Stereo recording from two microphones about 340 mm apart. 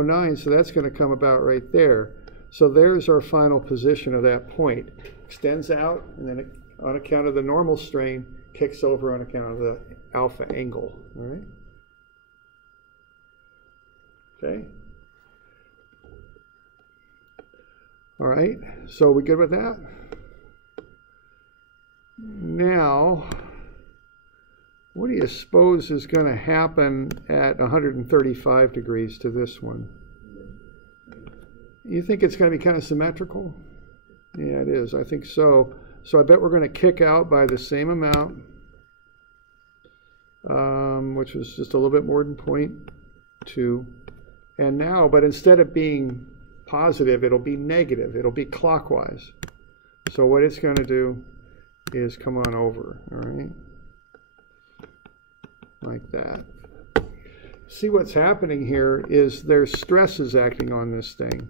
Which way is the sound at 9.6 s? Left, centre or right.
Left.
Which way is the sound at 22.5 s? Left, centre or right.
Left.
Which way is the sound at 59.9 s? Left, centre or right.
Left.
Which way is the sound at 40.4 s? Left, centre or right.
Left.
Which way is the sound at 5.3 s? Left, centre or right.
Left.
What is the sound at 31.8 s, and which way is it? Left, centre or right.
Speech, left.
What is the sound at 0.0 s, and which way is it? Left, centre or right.
A man's voice, left.